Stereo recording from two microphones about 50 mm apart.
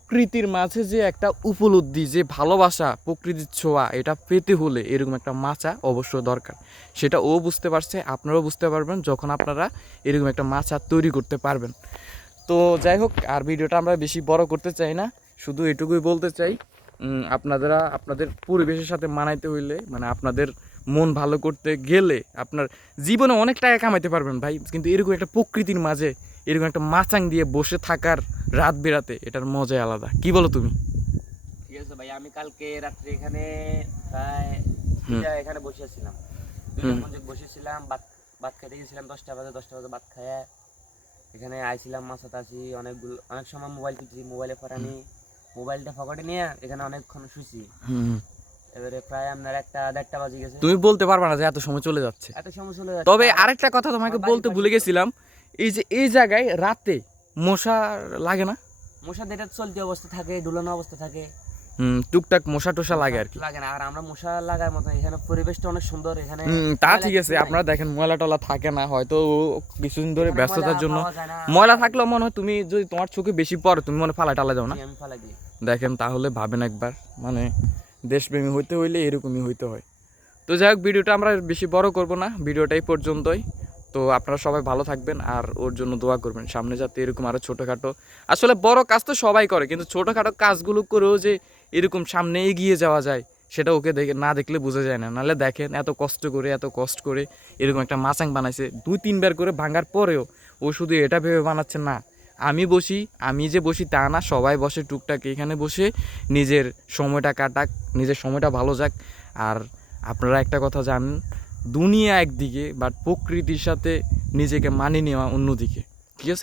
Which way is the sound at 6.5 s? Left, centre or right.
Centre.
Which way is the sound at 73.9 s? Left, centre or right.
Right.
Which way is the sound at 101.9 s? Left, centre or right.
Centre.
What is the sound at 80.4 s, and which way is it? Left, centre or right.
Speech, right.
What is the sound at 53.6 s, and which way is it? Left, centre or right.
Speech, right.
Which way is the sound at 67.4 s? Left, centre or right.
Right.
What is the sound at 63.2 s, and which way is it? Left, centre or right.
Speech, right.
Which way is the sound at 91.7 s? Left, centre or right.
Centre.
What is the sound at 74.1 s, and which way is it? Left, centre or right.
Speech, right.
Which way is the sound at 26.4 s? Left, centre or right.
Right.